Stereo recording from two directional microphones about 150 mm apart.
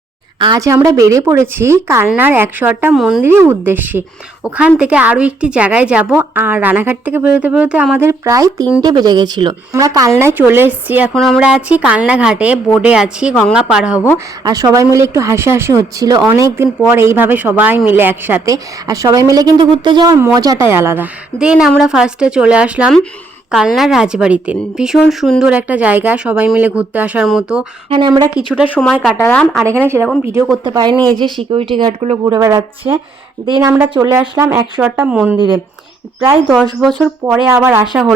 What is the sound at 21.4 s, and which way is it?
Speech, 5° right (ahead or behind).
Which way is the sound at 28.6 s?
10° left (ahead or behind).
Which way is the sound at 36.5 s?
Centre (ahead or behind).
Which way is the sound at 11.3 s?
5° right (ahead or behind).